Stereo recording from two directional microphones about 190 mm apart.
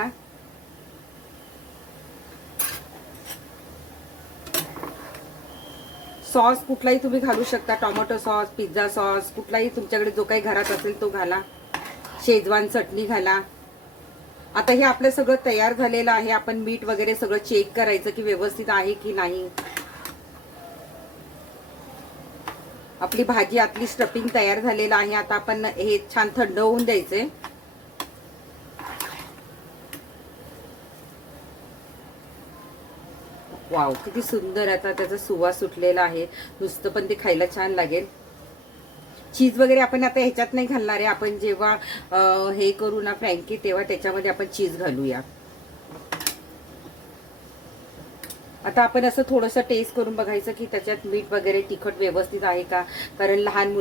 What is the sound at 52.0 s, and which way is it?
Speech, 25° left (ahead or behind).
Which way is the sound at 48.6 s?
30° left (ahead or behind).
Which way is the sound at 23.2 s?
20° left (ahead or behind).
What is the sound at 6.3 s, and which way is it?
A woman's voice, 20° left (ahead or behind).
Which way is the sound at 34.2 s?
20° left (ahead or behind).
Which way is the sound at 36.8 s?
20° left (ahead or behind).